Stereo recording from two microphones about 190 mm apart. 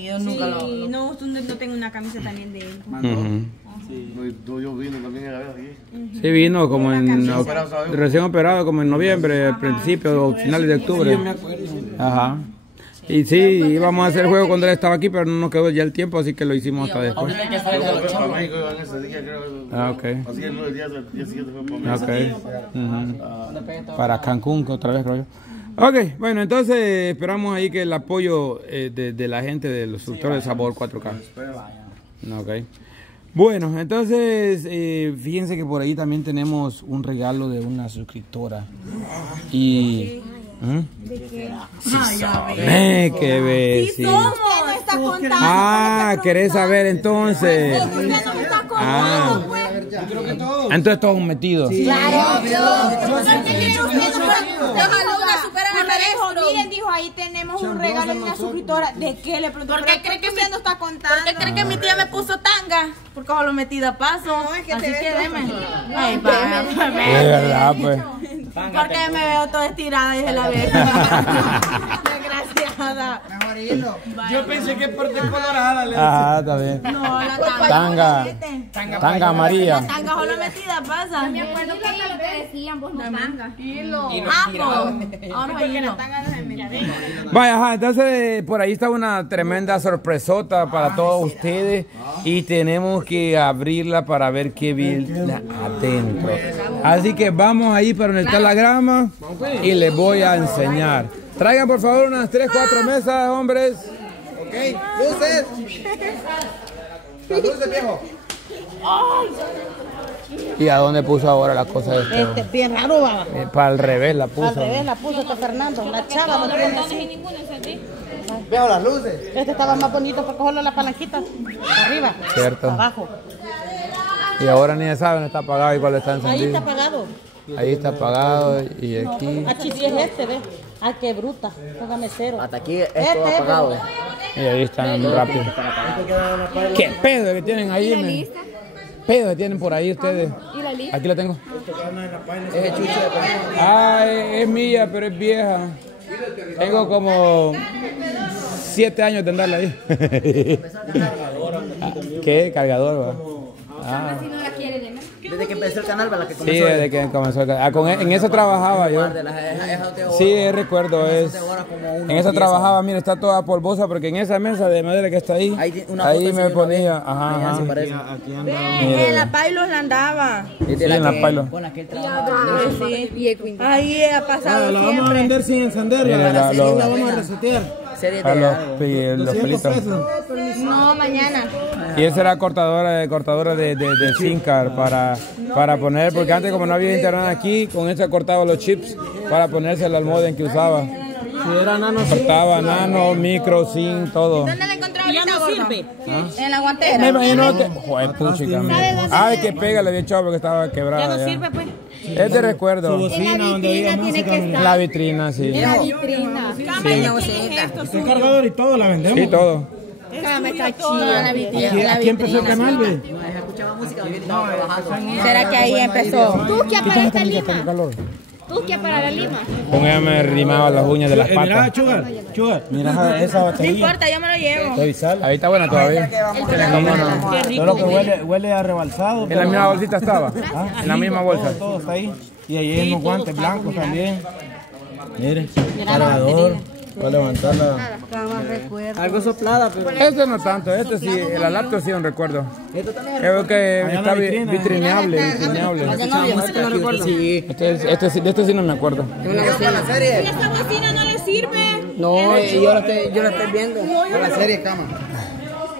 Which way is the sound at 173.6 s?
50° right (ahead or behind).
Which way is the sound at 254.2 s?
35° right (ahead or behind).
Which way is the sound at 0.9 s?
75° left (ahead or behind).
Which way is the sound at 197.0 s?
30° left (ahead or behind).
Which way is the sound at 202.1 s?
20° left (ahead or behind).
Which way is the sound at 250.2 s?
35° right (ahead or behind).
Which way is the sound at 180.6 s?
50° right (ahead or behind).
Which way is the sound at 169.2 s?
40° right (ahead or behind).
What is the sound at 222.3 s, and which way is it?
A woman's voice, 35° right (ahead or behind).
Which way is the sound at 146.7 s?
45° left (ahead or behind).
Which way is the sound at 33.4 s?
5° right (ahead or behind).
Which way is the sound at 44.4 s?
20° left (ahead or behind).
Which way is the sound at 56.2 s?
25° left (ahead or behind).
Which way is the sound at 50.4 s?
30° right (ahead or behind).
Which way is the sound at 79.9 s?
5° right (ahead or behind).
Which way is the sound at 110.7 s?
20° right (ahead or behind).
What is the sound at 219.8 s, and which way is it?
A man's voice, 40° left (ahead or behind).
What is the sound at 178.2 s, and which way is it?
Speech, 15° left (ahead or behind).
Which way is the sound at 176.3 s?
50° left (ahead or behind).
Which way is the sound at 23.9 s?
20° right (ahead or behind).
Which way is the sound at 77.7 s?
25° right (ahead or behind).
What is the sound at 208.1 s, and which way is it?
A man's voice, 50° right (ahead or behind).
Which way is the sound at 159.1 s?
70° left (ahead or behind).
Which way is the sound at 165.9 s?
20° left (ahead or behind).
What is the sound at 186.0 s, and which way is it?
A man's voice, 15° left (ahead or behind).